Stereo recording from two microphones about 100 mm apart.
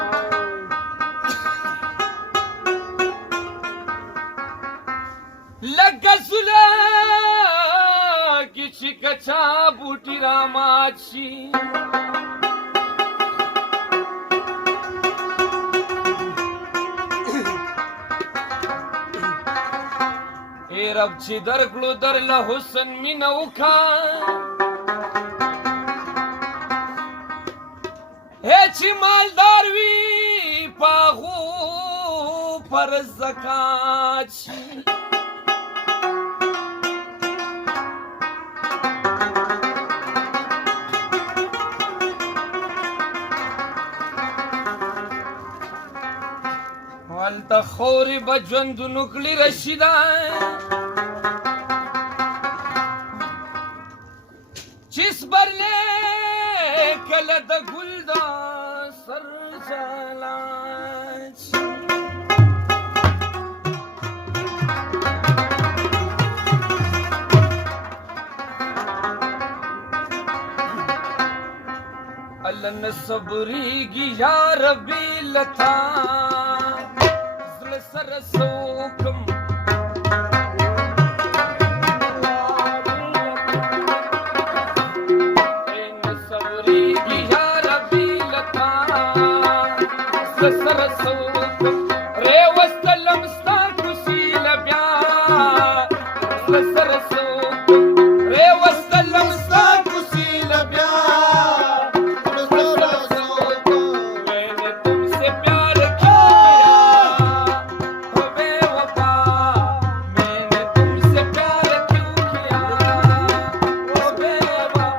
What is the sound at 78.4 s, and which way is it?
Music, 40° left (ahead or behind).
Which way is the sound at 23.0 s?
60° left (ahead or behind).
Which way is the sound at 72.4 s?
50° left (ahead or behind).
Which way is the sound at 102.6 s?
45° left (ahead or behind).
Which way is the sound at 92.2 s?
65° left (ahead or behind).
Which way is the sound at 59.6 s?
40° left (ahead or behind).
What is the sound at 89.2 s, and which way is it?
Music, 50° left (ahead or behind).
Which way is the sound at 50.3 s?
30° left (ahead or behind).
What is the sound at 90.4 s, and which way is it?
Music, 45° left (ahead or behind).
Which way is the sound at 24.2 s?
30° left (ahead or behind).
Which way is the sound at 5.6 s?
50° left (ahead or behind).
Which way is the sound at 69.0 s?
30° left (ahead or behind).